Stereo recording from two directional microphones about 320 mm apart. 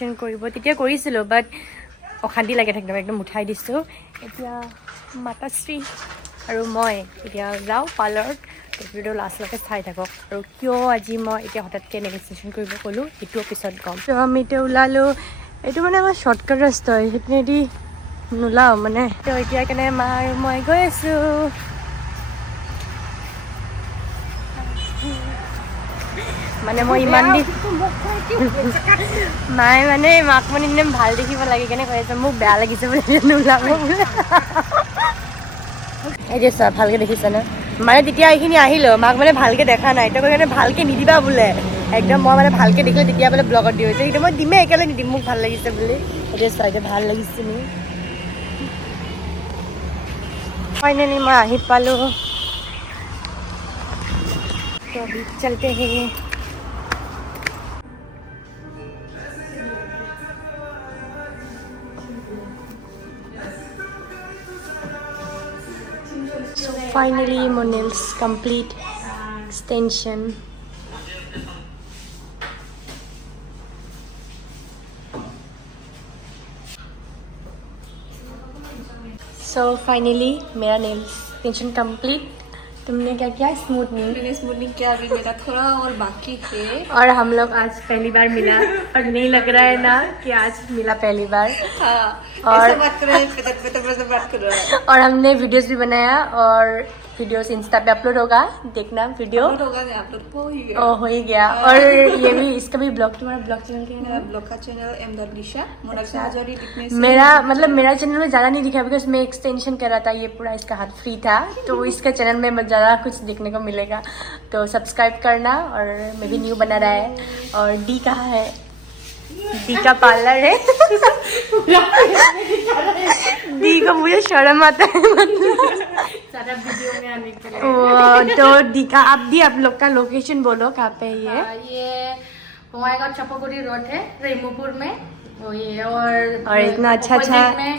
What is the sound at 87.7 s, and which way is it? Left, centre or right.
A woman's voice, centre.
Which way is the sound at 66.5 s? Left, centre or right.
Centre.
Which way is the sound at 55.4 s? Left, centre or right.
Centre.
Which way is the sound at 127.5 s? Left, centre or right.
Centre.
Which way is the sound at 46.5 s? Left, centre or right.
Centre.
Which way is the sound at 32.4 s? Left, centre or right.
Centre.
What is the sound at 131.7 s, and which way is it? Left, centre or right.
Speech, centre.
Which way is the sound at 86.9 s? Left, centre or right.
Centre.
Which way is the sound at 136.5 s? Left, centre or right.
Centre.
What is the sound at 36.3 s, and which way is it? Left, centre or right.
A woman's voice, centre.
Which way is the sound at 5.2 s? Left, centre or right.
Centre.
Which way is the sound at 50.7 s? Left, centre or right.
Centre.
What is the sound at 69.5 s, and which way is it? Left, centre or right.
A woman's voice, centre.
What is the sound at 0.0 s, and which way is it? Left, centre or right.
Speech, centre.